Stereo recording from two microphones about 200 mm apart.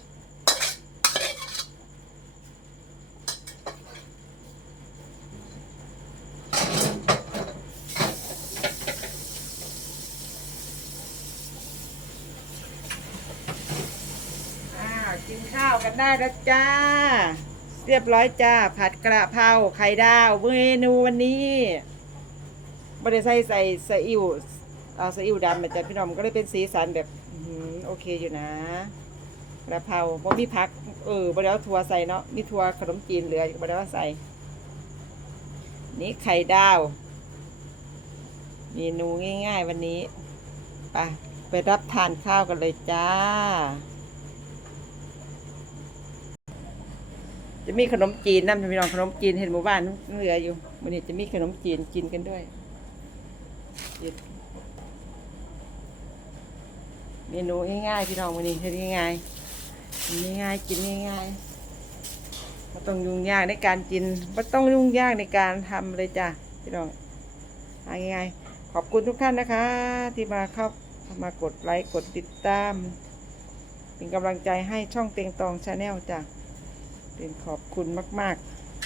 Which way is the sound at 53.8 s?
50° right (ahead or behind).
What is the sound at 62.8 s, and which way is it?
Speech, 20° right (ahead or behind).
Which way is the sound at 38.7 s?
30° right (ahead or behind).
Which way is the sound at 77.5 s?
5° right (ahead or behind).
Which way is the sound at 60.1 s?
Centre (ahead or behind).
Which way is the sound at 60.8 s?
15° right (ahead or behind).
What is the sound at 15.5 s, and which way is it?
Speech, 45° right (ahead or behind).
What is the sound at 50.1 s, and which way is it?
Speech, 30° right (ahead or behind).